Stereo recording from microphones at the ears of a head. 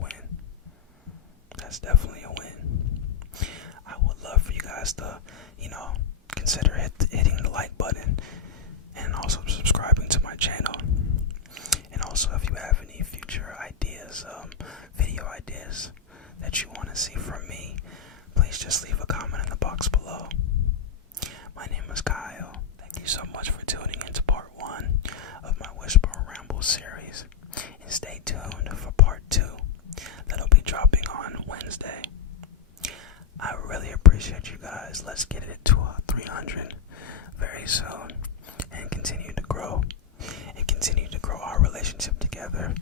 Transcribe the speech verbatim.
win. That's definitely a win. I would love for you guys to, you know, consider hit, hitting the like button and also subscribing to my channel. And also, if you have any future ideas, um, video ideas that you want to see from me, please just leave a comment in the box below. My name is Kyle. Thank you so much for tuning into part one of my Whisper and Ramble series. And stay tuned for part two that'll be dropping on Wednesday. I really appreciate you guys. Let's get it to uh, three hundred very soon and continue to grow and continue to grow our relationship together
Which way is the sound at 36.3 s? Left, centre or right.
Left.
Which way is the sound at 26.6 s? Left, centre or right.
Left.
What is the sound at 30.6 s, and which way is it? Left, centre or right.
Whispering, right.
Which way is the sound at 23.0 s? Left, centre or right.
Right.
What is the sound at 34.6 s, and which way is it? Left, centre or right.
Whispering, centre.